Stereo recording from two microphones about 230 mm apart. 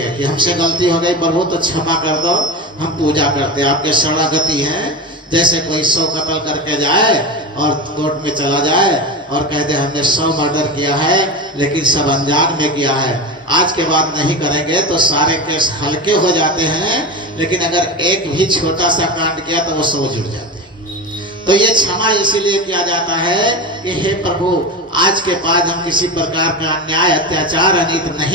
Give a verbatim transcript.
कि हमसे गलती हो गई प्रभु तो क्षमा कर दो, हम पूजा करते हैं। आपके शरणागति हैं, जैसे कोई सौ कत्ल करके जाए और कोर्ट में चला जाए और कह दे हमने सौ मर्डर किया है लेकिन सब अनजान में किया है, आज के बाद नहीं करेंगे तो सारे केस हल्के हो जाते हैं, लेकिन अगर एक भी छोटा सा कांड किया तो वो सौ जुड़ जाते हैं। तो ये क्षमा इसीलिए किया जाता है कि हे प्रभु आज के बाद हम किसी प्रकार का अन्याय अत्याचार अनित नहीं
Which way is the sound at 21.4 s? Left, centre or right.
Centre.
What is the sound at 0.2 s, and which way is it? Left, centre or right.
A man's voice, right.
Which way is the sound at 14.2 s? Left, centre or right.
Centre.